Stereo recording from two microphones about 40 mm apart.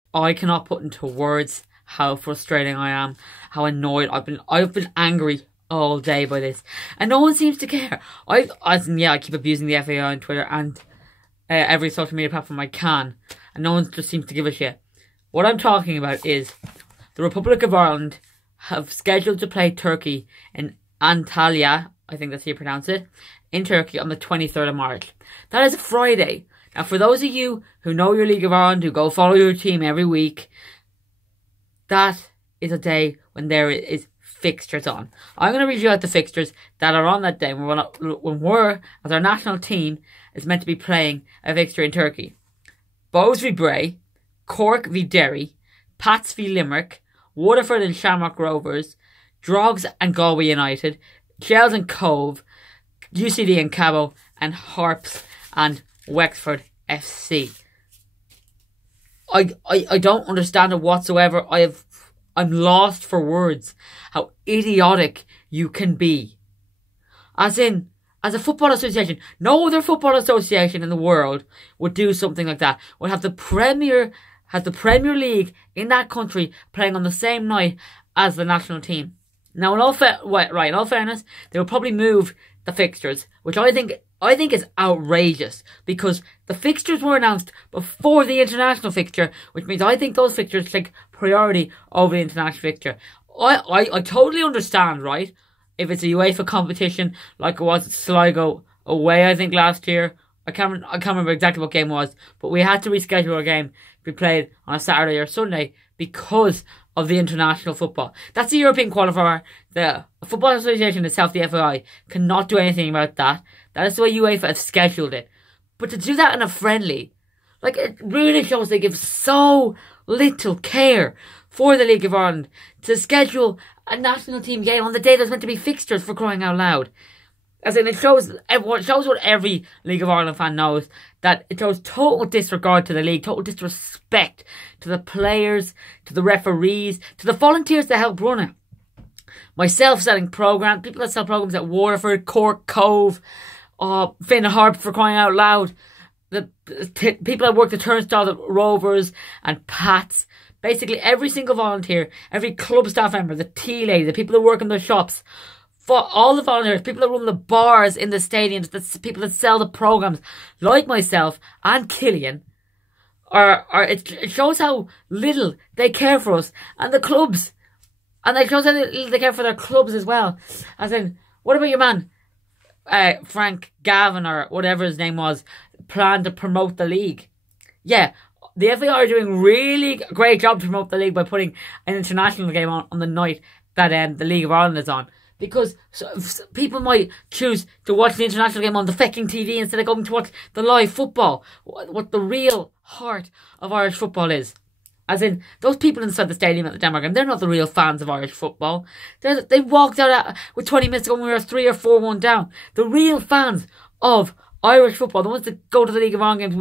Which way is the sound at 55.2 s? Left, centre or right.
Right.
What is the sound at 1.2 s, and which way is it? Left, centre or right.
Speech, centre.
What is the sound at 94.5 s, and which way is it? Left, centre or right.
Speech, centre.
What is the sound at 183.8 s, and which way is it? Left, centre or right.
Speech, right.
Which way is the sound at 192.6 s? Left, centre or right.
Right.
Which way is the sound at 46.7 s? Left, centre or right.
Right.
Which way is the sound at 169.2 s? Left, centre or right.
Right.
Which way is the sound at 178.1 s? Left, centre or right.
Right.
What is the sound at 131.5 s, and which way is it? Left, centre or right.
Speech, right.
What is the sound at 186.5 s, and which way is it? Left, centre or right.
Speech, right.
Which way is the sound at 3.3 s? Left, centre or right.
Right.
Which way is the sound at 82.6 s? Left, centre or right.
Right.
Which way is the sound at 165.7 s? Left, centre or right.
Right.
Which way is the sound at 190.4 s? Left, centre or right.
Centre.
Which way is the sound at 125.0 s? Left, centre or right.
Right.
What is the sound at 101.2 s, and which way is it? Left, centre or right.
Speech, centre.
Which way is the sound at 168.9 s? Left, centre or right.
Right.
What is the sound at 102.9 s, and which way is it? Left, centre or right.
Speech, right.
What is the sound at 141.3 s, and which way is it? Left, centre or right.
A woman's voice, right.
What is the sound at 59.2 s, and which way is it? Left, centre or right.
Speech, centre.